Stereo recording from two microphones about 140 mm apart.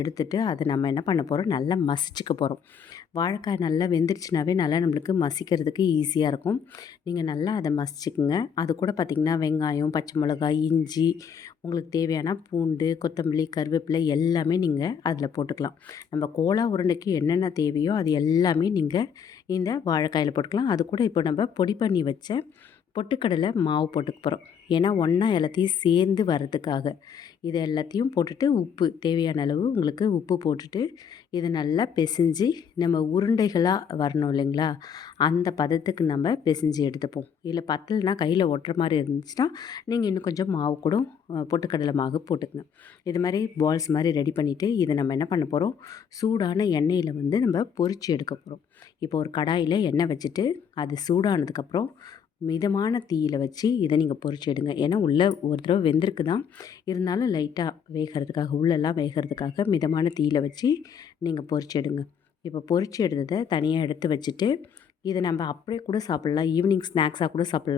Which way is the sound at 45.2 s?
25° left (ahead or behind).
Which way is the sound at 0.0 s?
25° left (ahead or behind).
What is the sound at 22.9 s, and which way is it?
A woman's voice, 35° left (ahead or behind).